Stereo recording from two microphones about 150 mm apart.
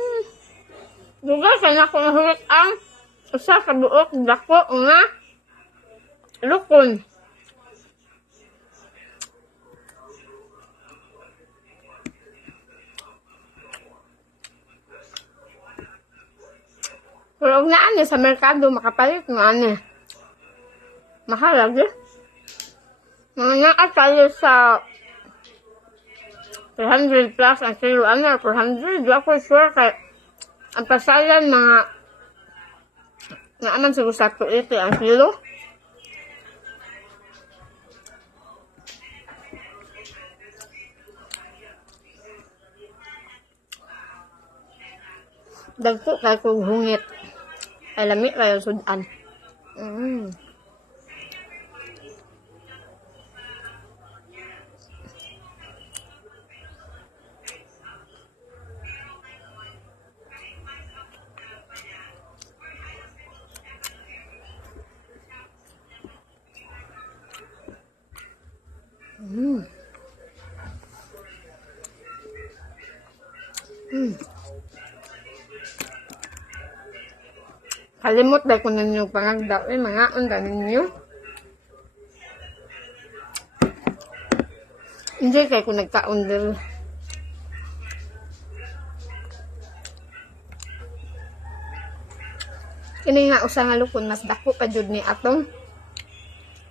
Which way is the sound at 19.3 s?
20° right (ahead or behind).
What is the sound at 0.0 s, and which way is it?
Music, 25° right (ahead or behind).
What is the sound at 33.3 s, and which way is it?
A woman's voice, 25° right (ahead or behind).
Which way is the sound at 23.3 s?
20° right (ahead or behind).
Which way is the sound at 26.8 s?
15° right (ahead or behind).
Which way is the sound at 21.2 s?
25° right (ahead or behind).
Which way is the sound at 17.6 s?
20° right (ahead or behind).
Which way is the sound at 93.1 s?
25° right (ahead or behind).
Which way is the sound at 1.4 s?
20° right (ahead or behind).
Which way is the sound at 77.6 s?
15° right (ahead or behind).